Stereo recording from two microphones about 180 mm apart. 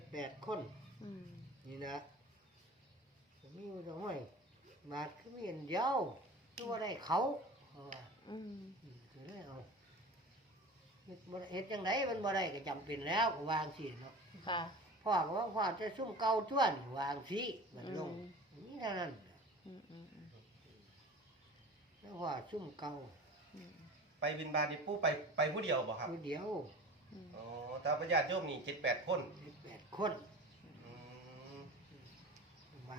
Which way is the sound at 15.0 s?
25° right (ahead or behind).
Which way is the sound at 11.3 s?
25° right (ahead or behind).